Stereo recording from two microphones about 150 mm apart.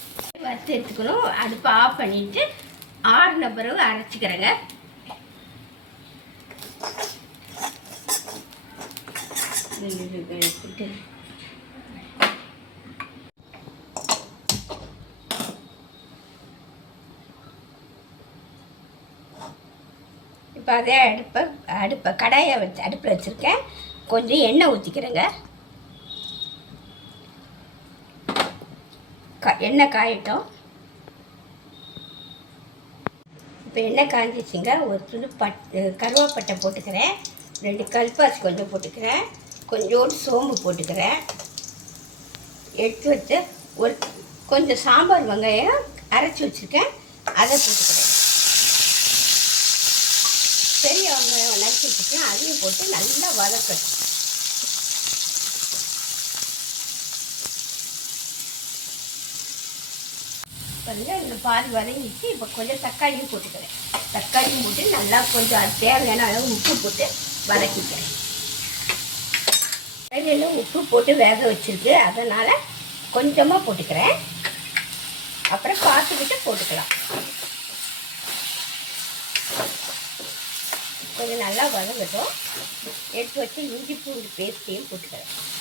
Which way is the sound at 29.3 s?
90° right.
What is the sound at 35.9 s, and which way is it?
A woman's voice, 90° right.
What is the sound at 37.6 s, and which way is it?
A woman's voice, 90° right.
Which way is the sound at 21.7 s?
90° right.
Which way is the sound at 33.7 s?
90° right.